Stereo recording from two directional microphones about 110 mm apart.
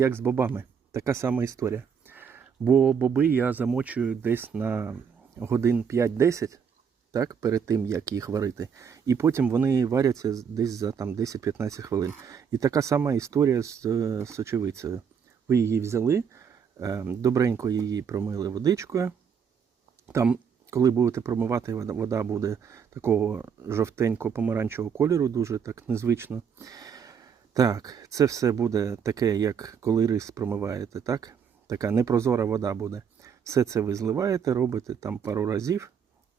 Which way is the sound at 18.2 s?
30° right (ahead or behind).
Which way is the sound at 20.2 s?
25° right (ahead or behind).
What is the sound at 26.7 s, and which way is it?
Speech, 35° right (ahead or behind).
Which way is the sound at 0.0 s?
20° right (ahead or behind).